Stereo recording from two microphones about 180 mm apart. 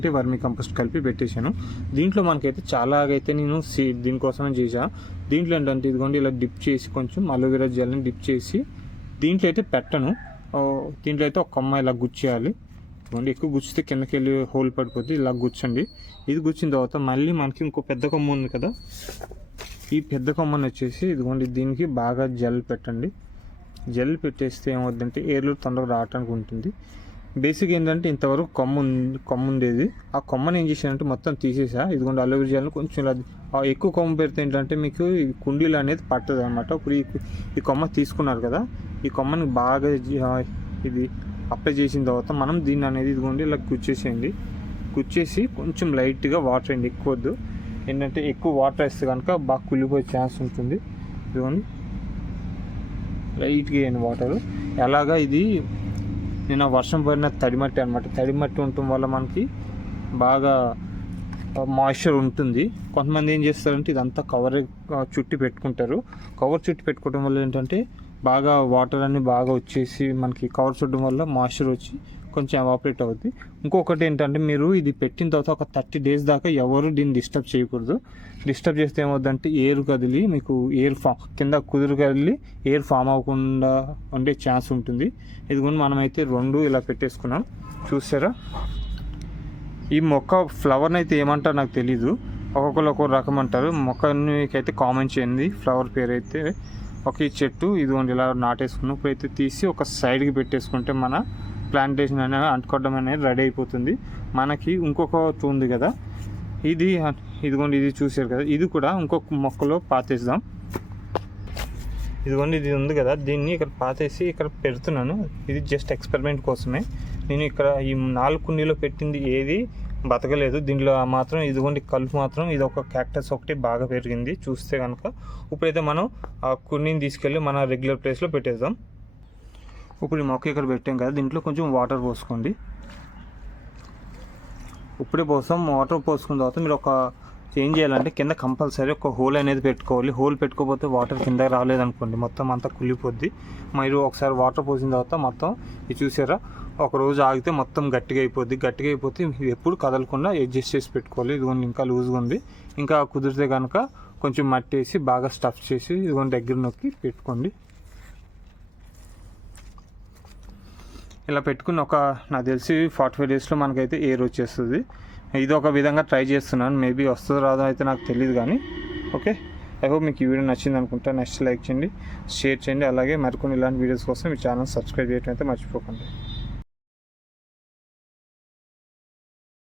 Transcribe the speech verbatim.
Vermi compost కలిపి పెట్టేశాను. దీంట్లో మనకైతే చాలా అయితే నేను సీడ్ దీనికోసమే చేసా. దీంట్లో ఏంటంటే ఇదిగోండి ఇలా డిప్ చేసి కొంచెం అలోవెరా జెల్ని డిప్ చేసి దీంట్లో అయితే పెట్టను. దీంట్లో అయితే ఒక కొమ్మ ఇలా గుచ్చేయాలి. ఇదిగోండి ఎక్కువ గుచ్చితే కిందకి వెళ్ళి హోల్ పడిపోతుంది. ఇలా గుచ్చండి. ఇది గుచ్చిన తర్వాత మళ్ళీ మనకి ఇంకో పెద్ద కొమ్మ ఉంది కదా, ఈ పెద్ద కొమ్మని వచ్చేసి ఇదిగోండి దీనికి బాగా జెల్ పెట్టండి. జెల్ పెట్టేస్తే ఏమవుతుందంటే ఏర్లు తొందరగా రావడానికి ఉంటుంది. బేసిక్ ఏంటంటే ఇంతవరకు కొమ్మ కొమ్మ ఉండేది, ఆ కొమ్మని ఏం చేశానంటే మొత్తం తీసేసా. ఇదిగోండి అలోవెరా జెల్ని కొంచెం ఇలా ఎక్కువ కొమ్మ పెడితే ఏంటంటే మీకు ఈ కుండీలు అనేది పట్టదు అనమాట. ఇప్పుడు ఈ ఈ కొమ్మ తీసుకున్నారు కదా, ఈ కొమ్మని బాగా ఇది అప్లై చేసిన తర్వాత మనం దీన్ని అనేది ఇదిగోండి ఇలా గుచ్చేసేయండి. గుచ్చేసి కొంచెం లైట్గా వాటర్ అండి, ఎక్కువ వద్దు. ఏంటంటే ఎక్కువ వాటర్ వేస్తే కనుక బాగా కుళ్ళిపోయే ఛాన్స్ ఉంటుంది. ఇదిగోండి లైట్గా వేయండి వాటరు. ఎలాగా ఇది నేను వర్షం పడిన తడిమట్టి అనమాట. తడిమట్టి ఉండటం వల్ల మనకి బాగా మాయిశ్చర్ ఉంటుంది. కొంతమంది ఏం చేస్తారంటే ఇదంతా కవర్ చుట్టి పెట్టుకుంటారు. కవర్ చుట్టి పెట్టుకోవడం వల్ల ఏంటంటే బాగా వాటర్ అన్నీ బాగా వచ్చేసి మనకి కవర్ చుట్టడం వల్ల మాయిశ్చర్ వచ్చి కొంచెం ఎవాపరేట్ అవుద్ది. ఇంకొకటి ఏంటంటే మీరు ఇది పెట్టిన తర్వాత ఒక థర్టీ డేస్ దాకా ఎవరు దీన్ని డిస్టర్బ్ చేయకూడదు. డిస్టర్బ్ చేస్తే ఏమవుద్దంటే ఎయిర్ కదిలి మీకు ఎయిర్ ఫామ్ కింద కుదురు కదిలి ఎయిర్ ఫామ్ అవ్వకుండా ఉండే ఛాన్స్ ఉంటుంది. ఇదిగోండి మనమైతే రెండు ఇలా పెట్టేసుకున్నాం. చూసారా, ఈ మొక్క ఫ్లవర్ని అయితే ఏమంటారు నాకు తెలీదు, ఒక్కొక్కరు ఒక్కొక్క రకం అంటారు. మొక్కనికైతే కామెంట్ చేయండి ఫ్లవర్ పేరు అయితే. ఒక ఈ చెట్టు ఇదిగోండి ఇలా నాటేసుకున్నాం. ఇప్పుడైతే తీసి ఒక సైడ్కి పెట్టేసుకుంటే మన ప్లాంటేషన్ అనేది అంటుకోవడం అనేది రెడీ అయిపోతుంది. మనకి ఇంకొక ఉంది కదా, ఇది ఇదిగోండి ఇది చూసారు కదా, ఇది కూడా ఇంకొక మొక్కలో పాతేద్దాం. ఇదిగోండి ఇది ఉంది కదా, దీన్ని ఇక్కడ పాతేసి ఇక్కడ పెడుతున్నాను. ఇది జస్ట్ ఎక్స్పెరిమెంట్ కోసమే. నేను ఇక్కడ ఈ నాలుగు కుండీలో పెట్టింది ఏది బతకలేదు. దీంట్లో మాత్రం ఇదిగోండి కలుపు మాత్రం ఇది ఒక క్యాక్టస్ ఒకటి బాగా పెరిగింది చూస్తే కనుక. ఇప్పుడైతే మనం ఆ కుండీని తీసుకెళ్ళి మన రెగ్యులర్ ప్లేస్లో పెట్టేద్దాం. ఇప్పుడు ఈ మొక్క ఇక్కడ పెట్టాం కదా, దీంట్లో కొంచెం వాటర్ పోసుకోండి. ఇప్పుడే పోసాం. వాటర్ పోసుకున్న తర్వాత మీరు ఒక ఏం చేయాలంటే కింద కంపల్సరీ ఒక హోల్ అనేది పెట్టుకోవాలి. హోల్ పెట్టుకోకపోతే వాటర్ కింద రాలేదనుకోండి మొత్తం అంతా కుళ్ళిపోద్ది. మీరు ఒకసారి వాటర్ పోసిన తర్వాత మొత్తం ఇది చూసారా, ఒక రోజు ఆగితే మొత్తం గట్టిగా అయిపోద్ది. గట్టిగా అయిపోతే ఎప్పుడు కదలకుండా అడ్జస్ట్ చేసి పెట్టుకోవాలి. ఇదిగోండి ఇంకా లూజ్గా ఉంది. ఇంకా కుదిరితే కనుక కొంచెం మట్టి వేసి బాగా స్టఫ్ చేసి ఇదిగోండి దగ్గర నొక్కి పెట్టుకోండి. ఇలా పెట్టుకుని ఒక నాకు తెలిసి ఫార్టీ ఫైవ్ డేస్లో మనకైతే ఎయిర్ వచ్చేస్తుంది. ఇది ఒక విధంగా ట్రై చేస్తున్నాను. మేబీ వస్తుందో రాదో అయితే నాకు తెలియదు కానీ ఓకే. ఐ హోప్ మీకు ఈ వీడియో నచ్చింది అనుకుంటా. నెక్స్ట్ లైక్ చేయండి, షేర్ చేయండి. అలాగే మరికొన్ని ఇలాంటి వీడియోస్ కోసం మీ ఛానల్ సబ్స్క్రైబ్ చేయడం అయితే మర్చిపోకండి.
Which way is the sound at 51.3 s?
15° left (ahead or behind).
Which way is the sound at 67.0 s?
20° left (ahead or behind).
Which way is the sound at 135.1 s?
15° left (ahead or behind).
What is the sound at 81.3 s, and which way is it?
Speech, 15° left (ahead or behind).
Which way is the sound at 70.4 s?
15° left (ahead or behind).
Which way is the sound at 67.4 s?
30° left (ahead or behind).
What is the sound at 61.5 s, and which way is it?
Speech, 5° right (ahead or behind).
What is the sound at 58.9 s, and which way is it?
Speech, 10° left (ahead or behind).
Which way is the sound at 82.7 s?
20° left (ahead or behind).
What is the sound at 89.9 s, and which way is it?
Speech, centre (ahead or behind).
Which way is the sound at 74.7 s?
25° left (ahead or behind).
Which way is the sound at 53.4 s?
20° left (ahead or behind).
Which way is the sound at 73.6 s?
Centre (ahead or behind).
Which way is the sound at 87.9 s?
5° left (ahead or behind).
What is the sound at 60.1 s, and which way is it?
Speech, 35° left (ahead or behind).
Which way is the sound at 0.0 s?
30° left (ahead or behind).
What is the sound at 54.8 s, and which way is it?
Speech, 15° left (ahead or behind).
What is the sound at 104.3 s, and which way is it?
Speech, 10° left (ahead or behind).